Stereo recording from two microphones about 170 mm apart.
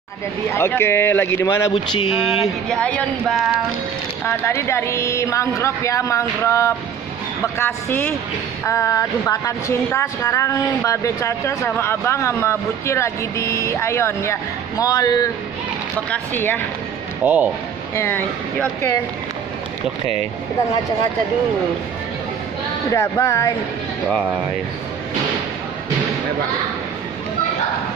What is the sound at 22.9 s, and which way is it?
Speech, 15° left (ahead or behind).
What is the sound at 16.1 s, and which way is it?
Speech, 10° left (ahead or behind).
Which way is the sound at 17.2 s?
10° right (ahead or behind).